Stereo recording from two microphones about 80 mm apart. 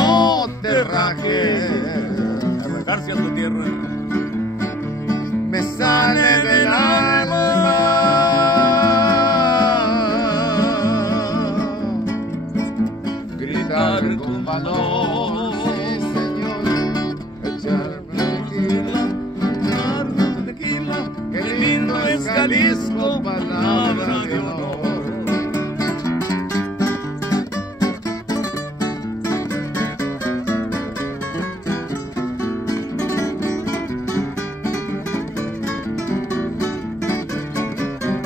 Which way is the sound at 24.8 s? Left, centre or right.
Left.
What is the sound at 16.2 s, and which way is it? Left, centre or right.
Music, left.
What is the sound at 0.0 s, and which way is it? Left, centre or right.
Music, left.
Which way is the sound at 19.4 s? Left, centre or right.
Left.